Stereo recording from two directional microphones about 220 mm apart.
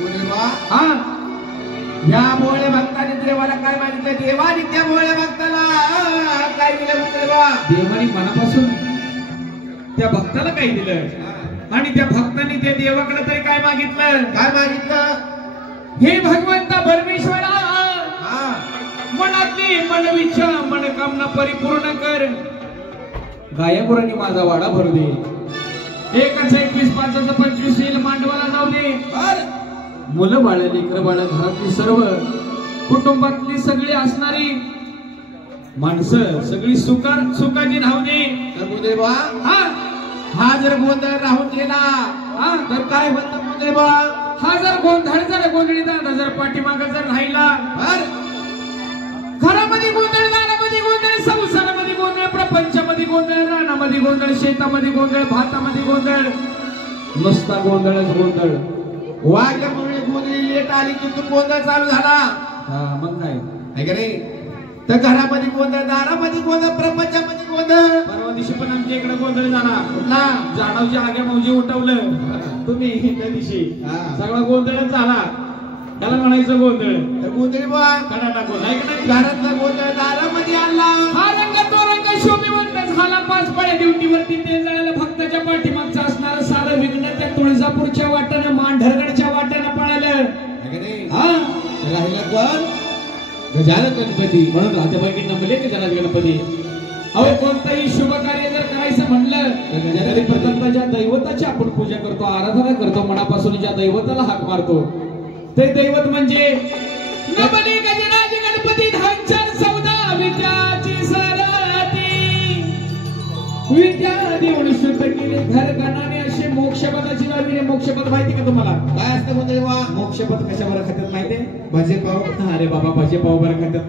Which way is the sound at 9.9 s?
40° left (ahead or behind).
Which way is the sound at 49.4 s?
25° left (ahead or behind).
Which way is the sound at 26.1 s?
25° left (ahead or behind).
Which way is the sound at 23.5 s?
10° left (ahead or behind).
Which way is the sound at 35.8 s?
25° left (ahead or behind).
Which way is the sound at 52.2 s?
25° left (ahead or behind).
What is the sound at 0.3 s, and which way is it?
Music, 20° left (ahead or behind).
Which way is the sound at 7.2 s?
45° left (ahead or behind).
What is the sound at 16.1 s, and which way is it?
Speech, 30° left (ahead or behind).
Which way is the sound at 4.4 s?
30° left (ahead or behind).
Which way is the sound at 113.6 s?
30° left (ahead or behind).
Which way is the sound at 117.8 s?
30° left (ahead or behind).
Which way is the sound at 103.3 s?
25° left (ahead or behind).